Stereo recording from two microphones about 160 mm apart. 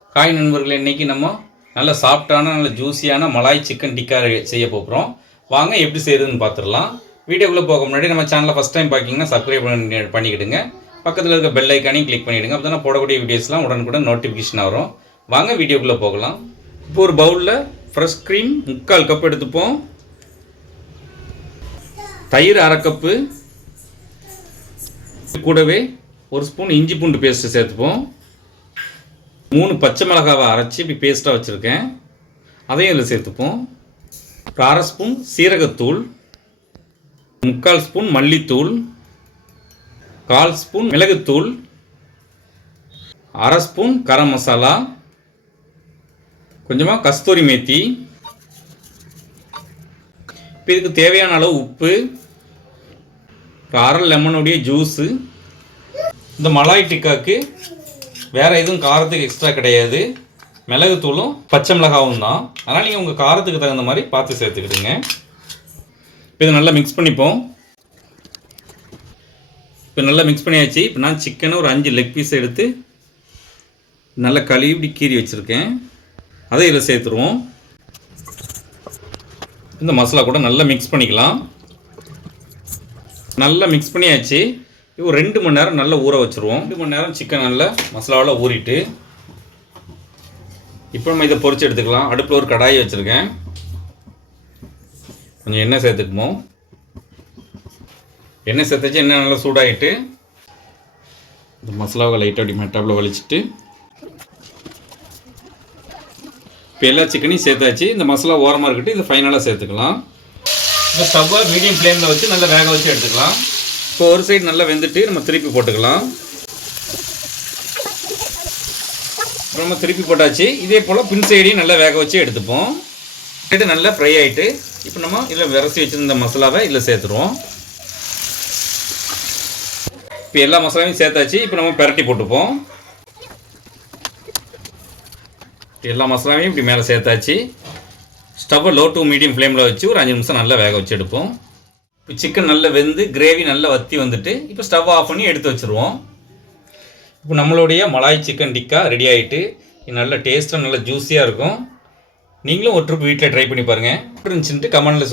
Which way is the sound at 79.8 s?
60° left (ahead or behind).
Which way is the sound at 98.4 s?
65° left (ahead or behind).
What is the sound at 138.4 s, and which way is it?
A man's voice, 65° left (ahead or behind).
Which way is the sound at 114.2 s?
80° left.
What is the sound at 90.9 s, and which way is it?
Speech, 65° left (ahead or behind).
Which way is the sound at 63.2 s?
60° left (ahead or behind).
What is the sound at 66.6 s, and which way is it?
Speech, 60° left (ahead or behind).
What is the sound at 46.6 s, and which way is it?
A man's voice, 60° left (ahead or behind).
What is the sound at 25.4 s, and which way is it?
Speech, 90° left.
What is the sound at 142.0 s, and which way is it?
Speech, 90° left.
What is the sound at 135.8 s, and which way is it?
A man's voice, 65° left (ahead or behind).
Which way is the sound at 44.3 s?
65° left (ahead or behind).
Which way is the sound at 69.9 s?
70° left (ahead or behind).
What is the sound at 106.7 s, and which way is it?
Speech, 50° left (ahead or behind).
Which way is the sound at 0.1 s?
60° left (ahead or behind).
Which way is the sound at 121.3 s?
60° left (ahead or behind).